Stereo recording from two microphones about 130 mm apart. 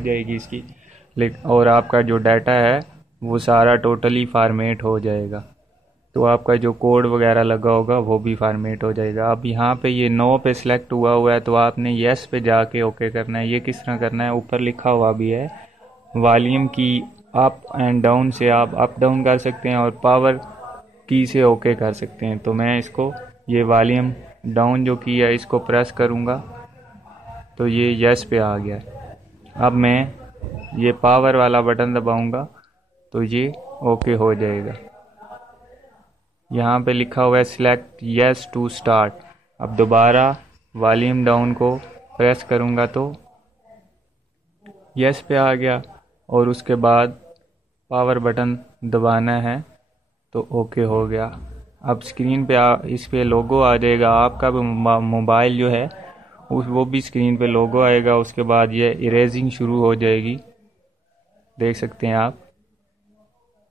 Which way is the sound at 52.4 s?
50° right (ahead or behind).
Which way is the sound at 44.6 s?
50° right (ahead or behind).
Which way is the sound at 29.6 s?
65° right (ahead or behind).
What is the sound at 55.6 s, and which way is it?
Speech, 55° right (ahead or behind).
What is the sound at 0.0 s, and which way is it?
Speech, 90° right.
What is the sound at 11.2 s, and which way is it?
A man's voice, 40° right (ahead or behind).